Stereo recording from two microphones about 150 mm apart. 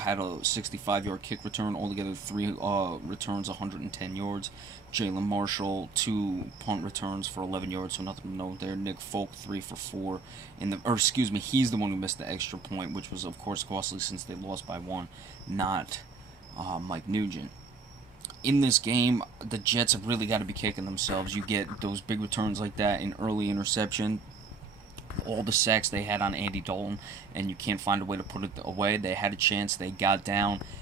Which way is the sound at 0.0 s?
20° right (ahead or behind).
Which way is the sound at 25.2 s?
25° right (ahead or behind).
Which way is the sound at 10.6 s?
20° right (ahead or behind).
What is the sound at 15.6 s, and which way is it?
Speech, 25° right (ahead or behind).